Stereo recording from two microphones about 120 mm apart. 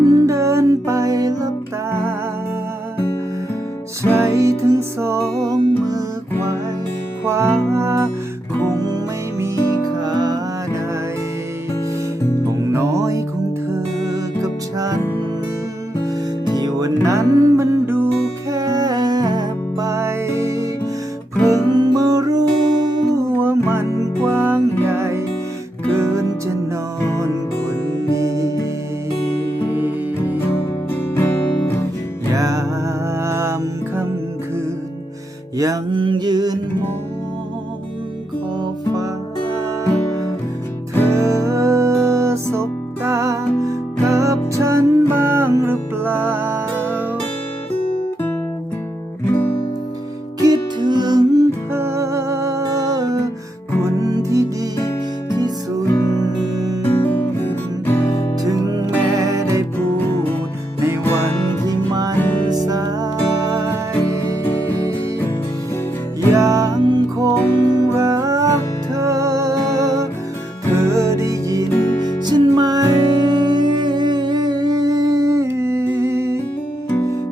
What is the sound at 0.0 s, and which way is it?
Music, 30° right (ahead or behind).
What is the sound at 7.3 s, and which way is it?
Music, 25° right (ahead or behind).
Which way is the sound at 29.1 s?
50° left (ahead or behind).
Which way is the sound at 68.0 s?
30° right (ahead or behind).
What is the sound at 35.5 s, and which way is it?
Music, 30° right (ahead or behind).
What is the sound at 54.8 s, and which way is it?
Music, 25° left (ahead or behind).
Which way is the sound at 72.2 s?
35° right (ahead or behind).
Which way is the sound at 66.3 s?
25° right (ahead or behind).